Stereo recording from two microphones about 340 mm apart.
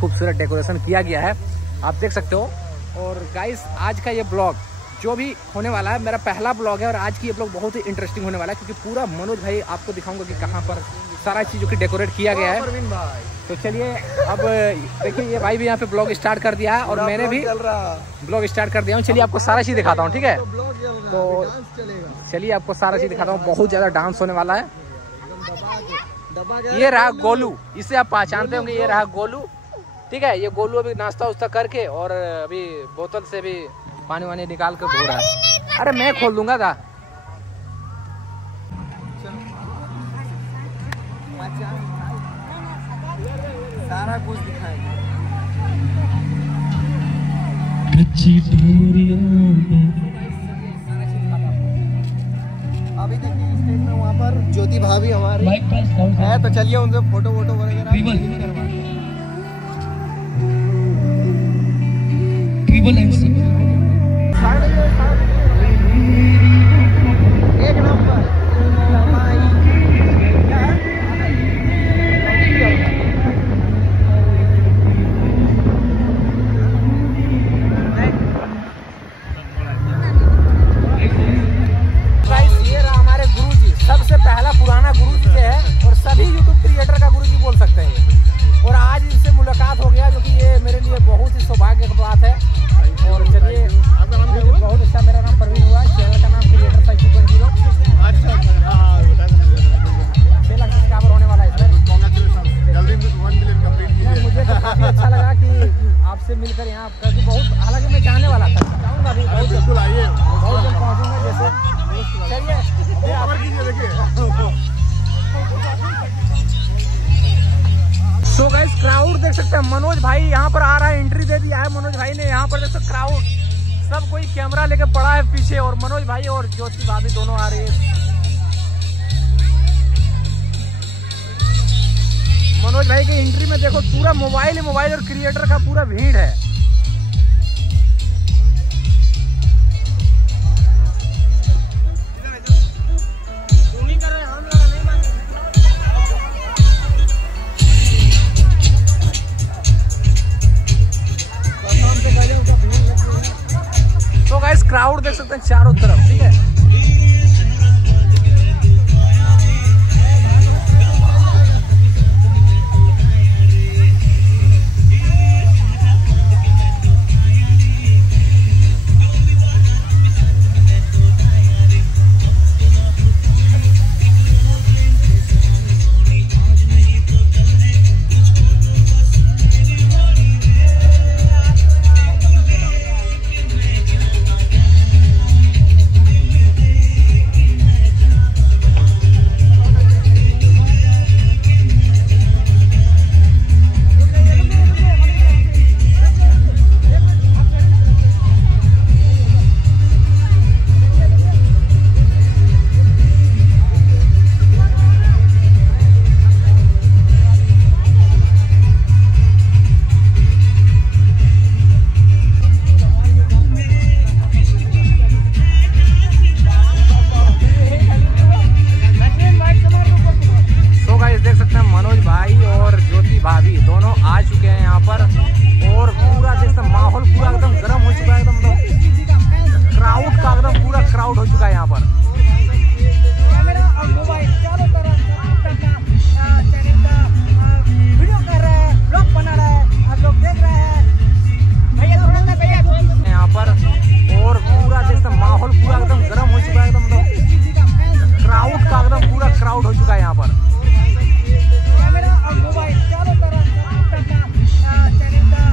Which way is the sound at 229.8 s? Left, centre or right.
Centre.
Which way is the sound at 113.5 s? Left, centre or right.
Centre.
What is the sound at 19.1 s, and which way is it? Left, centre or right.
Speech, centre.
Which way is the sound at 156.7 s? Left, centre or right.
Centre.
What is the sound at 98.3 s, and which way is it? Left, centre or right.
Music, left.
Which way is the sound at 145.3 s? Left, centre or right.
Right.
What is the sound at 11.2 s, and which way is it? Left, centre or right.
Speech, centre.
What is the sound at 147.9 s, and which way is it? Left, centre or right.
Music, centre.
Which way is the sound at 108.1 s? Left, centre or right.
Centre.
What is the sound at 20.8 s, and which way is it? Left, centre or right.
Speech, right.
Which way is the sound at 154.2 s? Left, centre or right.
Centre.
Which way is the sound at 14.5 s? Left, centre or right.
Centre.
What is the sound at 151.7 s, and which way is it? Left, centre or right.
Music, right.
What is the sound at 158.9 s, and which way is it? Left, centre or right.
Music, right.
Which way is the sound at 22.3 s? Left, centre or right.
Centre.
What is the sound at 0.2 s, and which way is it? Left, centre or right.
Speech, centre.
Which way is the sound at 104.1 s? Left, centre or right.
Centre.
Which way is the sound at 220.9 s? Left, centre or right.
Centre.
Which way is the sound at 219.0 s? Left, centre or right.
Left.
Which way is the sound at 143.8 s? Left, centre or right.
Centre.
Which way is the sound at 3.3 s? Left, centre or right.
Centre.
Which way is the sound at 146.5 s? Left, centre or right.
Centre.